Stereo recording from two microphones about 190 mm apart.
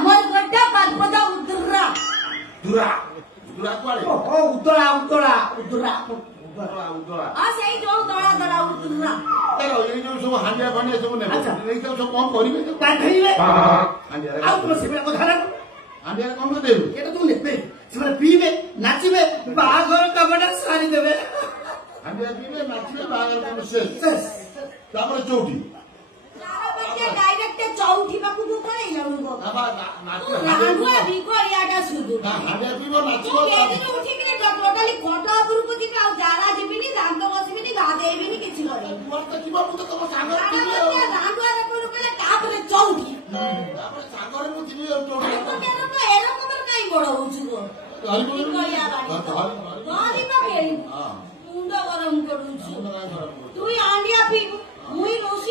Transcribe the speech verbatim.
Menggoda pada udara. Udara. Udara itu apa? Oh, udara, udara, udara, udara, udara. Ah, saya itu udara, udara, udara. Kalau ini tu semua hanya hanya semua ni. Ini tu semua orang kau ni. Tak boleh. Aku mesti berlaku dalam. Anda kau mana dulu? Kita tu ni. Sebenarnya bibe, naci be, bahagian kapan sehari deh. Anda bibe, naci be, bahagian kapan sehari. Tak boleh jodi. Dia direct jauhi aku tu kau yang lalu. Apa naci? Aku abi kau yang ada sudu. Anda bibe naci be. Jadi tu uci ni totally kota buru pun kita jala jadi ni, dalam tu masih ni ada ini ni kecil lagi. Buat tak kibar pun tak kau sangat. Ada apa? Dalam tu ada pun kita tak boleh jauhi. Tak boleh sangat pun jadi orang jauhi. Aku ni orang tu era tu berkai bodoh uci ko. Hari pun hari. Hari pun hari. Muda orang kerja. Tu yang dia pi, mui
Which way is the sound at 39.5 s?
30° left (ahead or behind).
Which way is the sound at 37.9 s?
25° left (ahead or behind).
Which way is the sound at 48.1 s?
30° left (ahead or behind).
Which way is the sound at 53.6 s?
30° left (ahead or behind).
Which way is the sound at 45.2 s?
25° left (ahead or behind).